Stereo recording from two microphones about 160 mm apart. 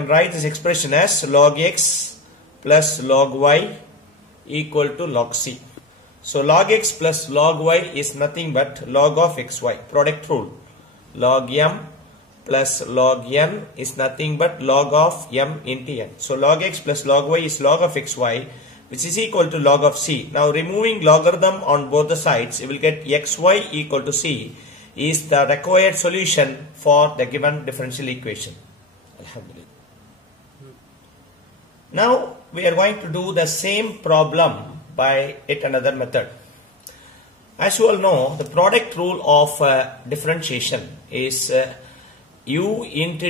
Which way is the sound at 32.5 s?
50° left (ahead or behind).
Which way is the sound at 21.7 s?
45° left (ahead or behind).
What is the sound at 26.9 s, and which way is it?
A man's voice, 55° left (ahead or behind).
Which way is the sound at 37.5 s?
50° left (ahead or behind).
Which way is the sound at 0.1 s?
50° left (ahead or behind).